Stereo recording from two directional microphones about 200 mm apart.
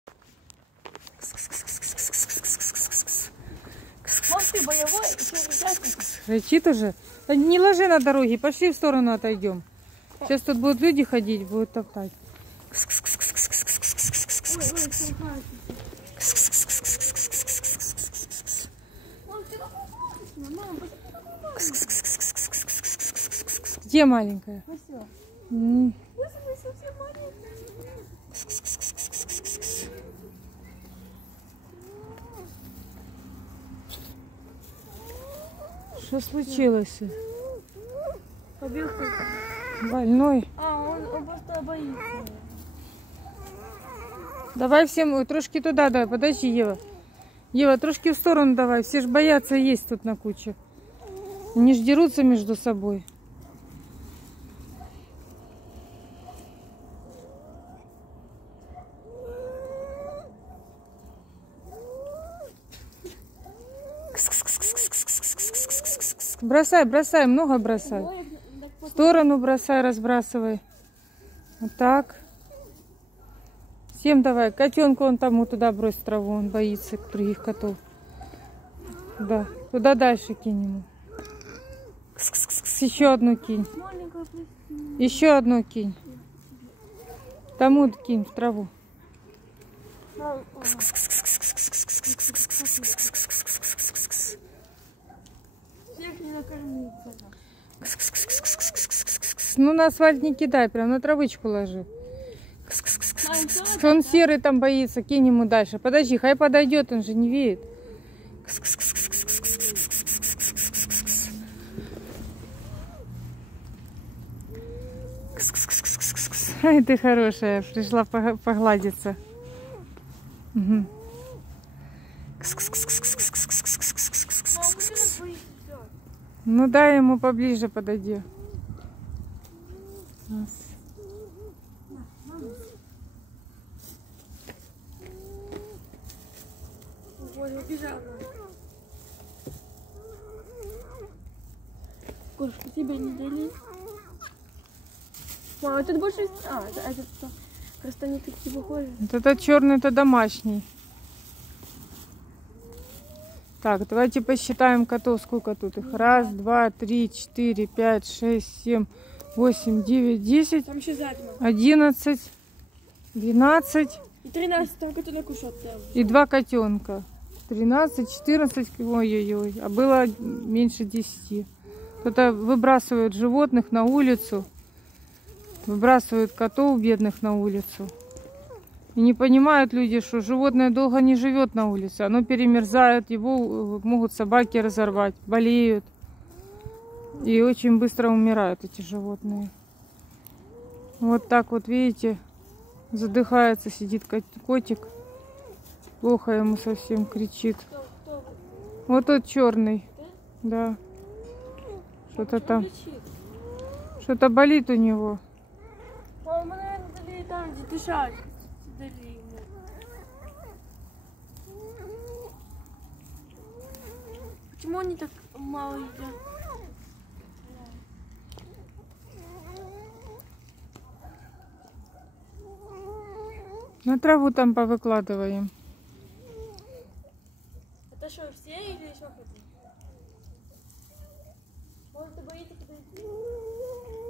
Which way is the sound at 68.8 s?
5° left (ahead or behind).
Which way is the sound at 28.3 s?
20° right (ahead or behind).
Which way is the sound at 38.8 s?
20° right (ahead or behind).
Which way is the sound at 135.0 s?
60° right (ahead or behind).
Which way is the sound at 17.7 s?
20° right (ahead or behind).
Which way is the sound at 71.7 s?
10° right (ahead or behind).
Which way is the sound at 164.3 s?
35° right (ahead or behind).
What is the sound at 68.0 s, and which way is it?
Snake, 25° left (ahead or behind).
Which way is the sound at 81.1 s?
20° right (ahead or behind).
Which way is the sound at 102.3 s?
5° right (ahead or behind).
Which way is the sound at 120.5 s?
10° right (ahead or behind).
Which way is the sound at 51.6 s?
Centre (ahead or behind).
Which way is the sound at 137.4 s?
55° right (ahead or behind).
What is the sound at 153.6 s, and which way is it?
Speech, 5° left (ahead or behind).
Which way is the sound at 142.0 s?
35° right (ahead or behind).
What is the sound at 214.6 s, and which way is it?
Speech, 5° right (ahead or behind).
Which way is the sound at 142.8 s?
25° right (ahead or behind).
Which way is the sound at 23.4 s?
5° right (ahead or behind).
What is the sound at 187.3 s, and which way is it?
Speech, 5° left (ahead or behind).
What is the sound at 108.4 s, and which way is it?
Sanding, 5° right (ahead or behind).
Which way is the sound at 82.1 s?
10° right (ahead or behind).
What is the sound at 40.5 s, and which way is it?
Speech, 40° left (ahead or behind).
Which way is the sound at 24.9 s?
40° left (ahead or behind).